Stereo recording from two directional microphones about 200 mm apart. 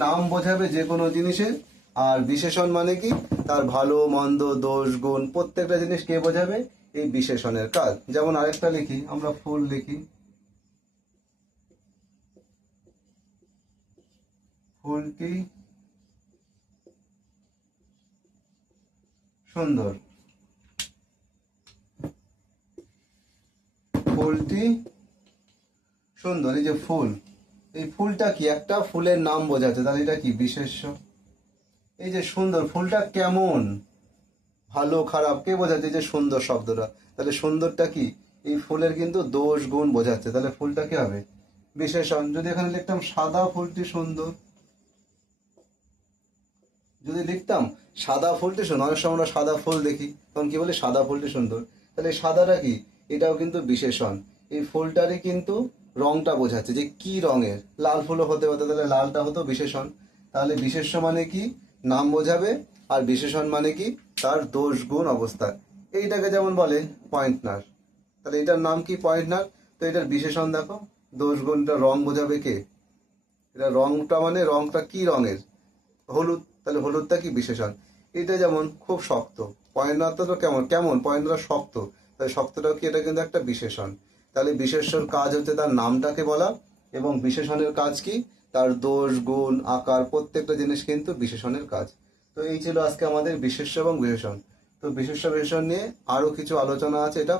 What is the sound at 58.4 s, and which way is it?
A man's voice, 20° right (ahead or behind).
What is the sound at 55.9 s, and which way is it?
Speech, 25° right (ahead or behind).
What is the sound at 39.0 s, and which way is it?
Speech, 20° right (ahead or behind).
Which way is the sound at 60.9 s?
15° right (ahead or behind).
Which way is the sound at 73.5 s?
15° right (ahead or behind).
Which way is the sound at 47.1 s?
20° right (ahead or behind).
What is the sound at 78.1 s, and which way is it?
A man's voice, 15° right (ahead or behind).